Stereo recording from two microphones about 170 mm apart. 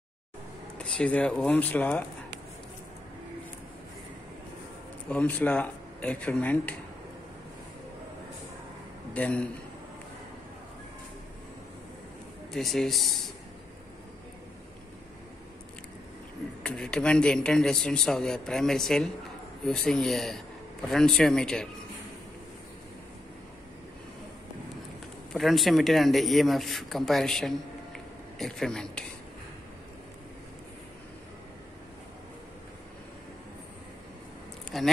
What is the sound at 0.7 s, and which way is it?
Speech, 5° left (ahead or behind).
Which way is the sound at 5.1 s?
10° left (ahead or behind).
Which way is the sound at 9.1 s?
10° left (ahead or behind).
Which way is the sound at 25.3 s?
Centre (ahead or behind).